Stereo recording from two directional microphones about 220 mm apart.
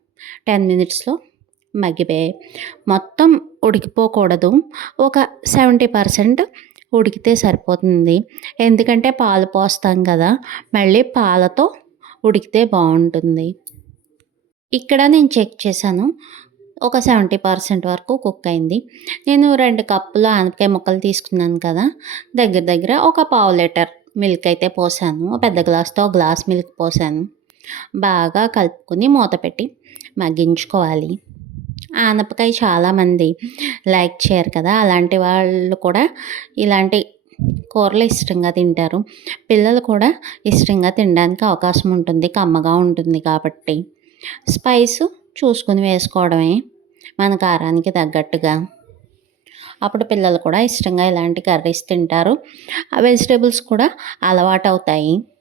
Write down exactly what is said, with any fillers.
Ten మినిట్స్లో మగ్గిపోయాయి. మొత్తం ఉడికిపోకూడదు, ఒక సెవెంటీ పర్సెంట్ ఉడికితే సరిపోతుంది. ఎందుకంటే పాలు పోస్తాం కదా, మళ్ళీ పాలతో ఉడికితే బాగుంటుంది. ఇక్కడ నేను చెక్ చేశాను, ఒక సెవెంటీ పర్సెంట్ వరకు కుక్ అయింది. నేను రెండు కప్పుల ఆనపకాయ ముక్కలు తీసుకున్నాను కదా, దగ్గర దగ్గర ఒక పావు లీటర్ మిల్క్ అయితే పోసాను. పెద్ద గ్లాస్తో గ్లాస్ మిల్క్ పోసాను. బాగా కలుపుకొని మూత పెట్టి మగ్గించుకోవాలి. ఆనపకాయ చాలామంది లైక్ చేయరు కదా, అలాంటి వాళ్ళు కూడా ఇలాంటి కూరలు ఇష్టంగా తింటారు. పిల్లలు కూడా ఇష్టంగా తినడానికి అవకాశం ఉంటుంది, కమ్మగా ఉంటుంది కాబట్టి. స్పైస్ చూసుకుని వేసుకోవడమే మన కారానికి తగ్గట్టుగా. అప్పుడు పిల్లలు కూడా ఇష్టంగా ఇలాంటి కర్రీస్ తింటారు. వెజిటేబుల్స్ కూడా అలవాటు అవుతాయి.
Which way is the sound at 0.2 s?
35° right (ahead or behind).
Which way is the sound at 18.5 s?
30° right (ahead or behind).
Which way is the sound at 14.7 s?
35° right (ahead or behind).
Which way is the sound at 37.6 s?
30° right (ahead or behind).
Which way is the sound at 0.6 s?
30° right (ahead or behind).